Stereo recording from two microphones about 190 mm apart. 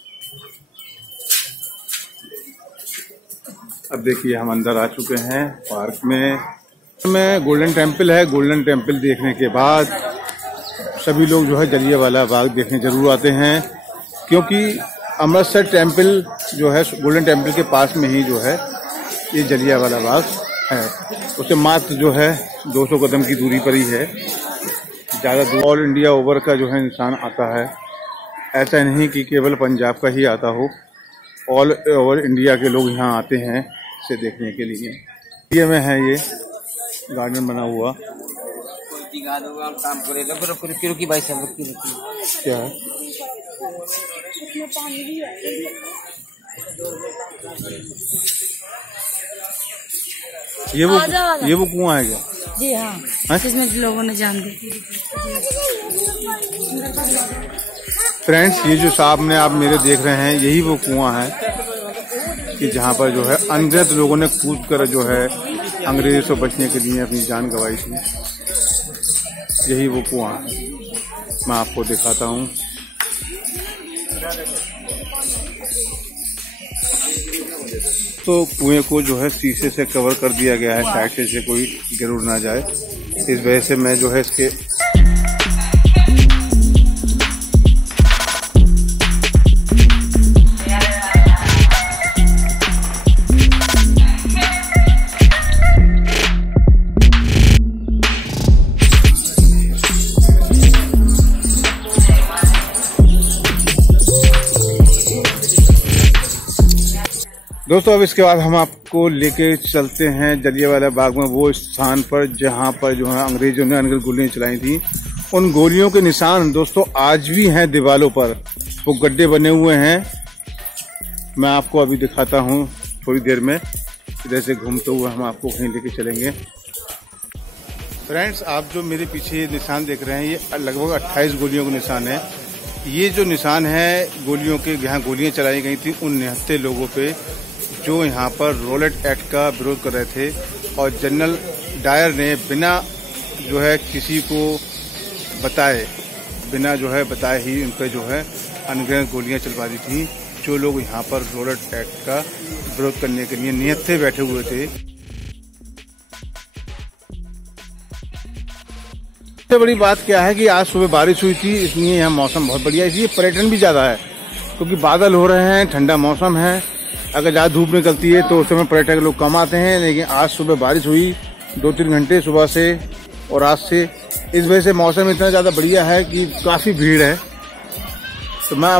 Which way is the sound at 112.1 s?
15° left (ahead or behind).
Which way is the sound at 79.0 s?
15° right (ahead or behind).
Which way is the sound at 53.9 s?
50° left (ahead or behind).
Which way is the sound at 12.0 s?
30° left (ahead or behind).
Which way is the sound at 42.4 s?
20° right (ahead or behind).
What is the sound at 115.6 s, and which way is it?
Speech, 15° left (ahead or behind).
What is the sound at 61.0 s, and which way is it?
Speech, 15° left (ahead or behind).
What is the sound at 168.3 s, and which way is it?
Speech, 15° left (ahead or behind).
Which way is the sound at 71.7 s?
Centre (ahead or behind).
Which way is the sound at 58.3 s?
Centre (ahead or behind).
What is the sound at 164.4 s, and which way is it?
Speech, 15° right (ahead or behind).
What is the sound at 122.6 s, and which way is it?
A man's voice, centre (ahead or behind).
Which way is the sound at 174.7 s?
5° left (ahead or behind).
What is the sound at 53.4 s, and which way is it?
Speech, 30° left (ahead or behind).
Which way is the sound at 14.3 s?
15° left (ahead or behind).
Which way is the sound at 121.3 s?
20° left (ahead or behind).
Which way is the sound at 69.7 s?
15° left (ahead or behind).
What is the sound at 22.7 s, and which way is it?
Speech, centre (ahead or behind).